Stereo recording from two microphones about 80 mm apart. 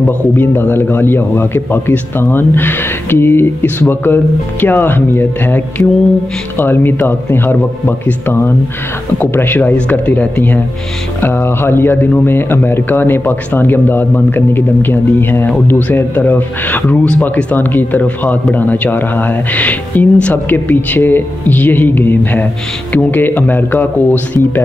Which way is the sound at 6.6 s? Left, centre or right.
Left.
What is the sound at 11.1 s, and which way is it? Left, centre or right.
A man's voice, left.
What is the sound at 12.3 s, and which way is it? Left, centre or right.
Speech, left.